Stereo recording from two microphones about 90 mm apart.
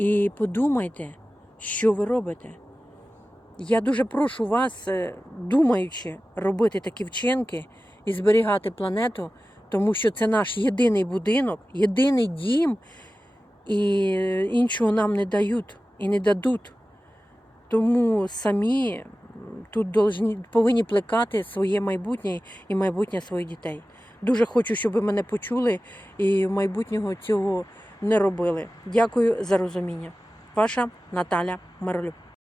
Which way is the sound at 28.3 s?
10° left (ahead or behind).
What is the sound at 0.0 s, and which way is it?
A woman's voice, 20° left (ahead or behind).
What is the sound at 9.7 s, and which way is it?
Speech, 25° left (ahead or behind).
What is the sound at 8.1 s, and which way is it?
Speech, 25° left (ahead or behind).